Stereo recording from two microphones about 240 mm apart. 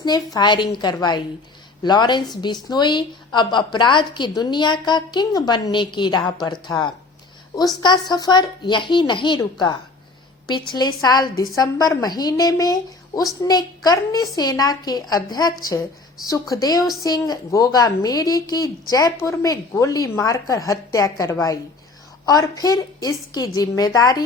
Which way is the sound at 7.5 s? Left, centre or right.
Centre.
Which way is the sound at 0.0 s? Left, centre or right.
Centre.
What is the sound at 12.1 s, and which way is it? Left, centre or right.
A woman's voice, centre.